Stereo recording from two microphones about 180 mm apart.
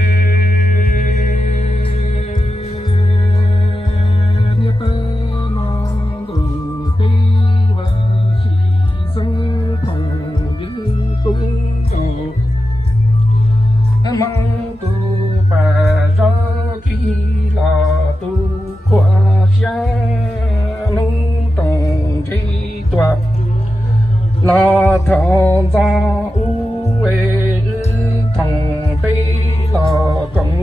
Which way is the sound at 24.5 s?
10° right (ahead or behind).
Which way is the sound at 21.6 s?
15° left (ahead or behind).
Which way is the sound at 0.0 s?
55° left (ahead or behind).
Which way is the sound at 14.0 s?
20° left (ahead or behind).